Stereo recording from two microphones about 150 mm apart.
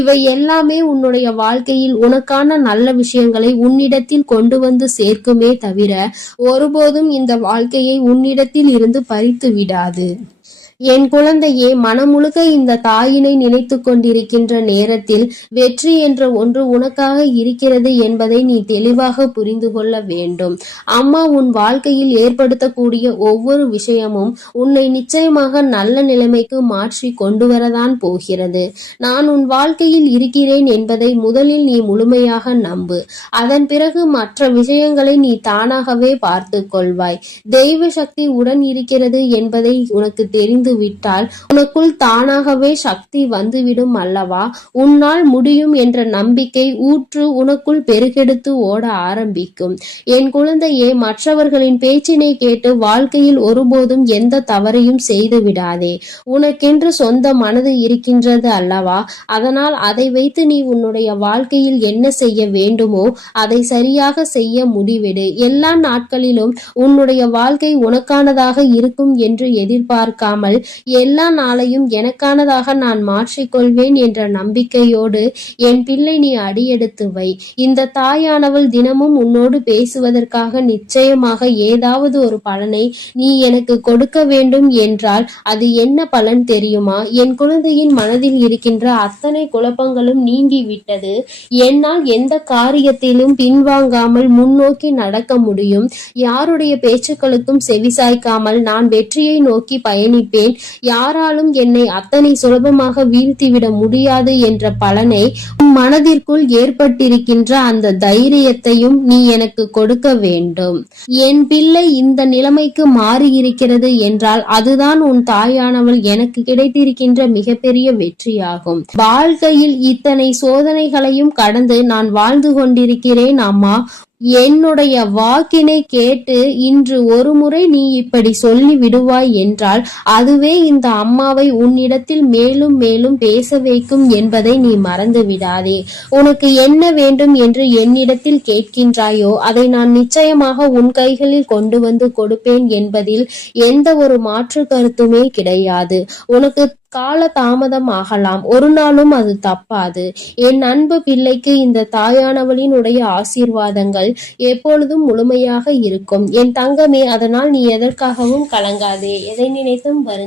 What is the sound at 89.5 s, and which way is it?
A woman's voice, 40° left (ahead or behind).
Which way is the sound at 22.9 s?
20° left (ahead or behind).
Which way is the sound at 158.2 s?
40° left (ahead or behind).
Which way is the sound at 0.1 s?
20° left (ahead or behind).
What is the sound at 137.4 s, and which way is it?
Speech, 20° left (ahead or behind).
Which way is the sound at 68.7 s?
25° left (ahead or behind).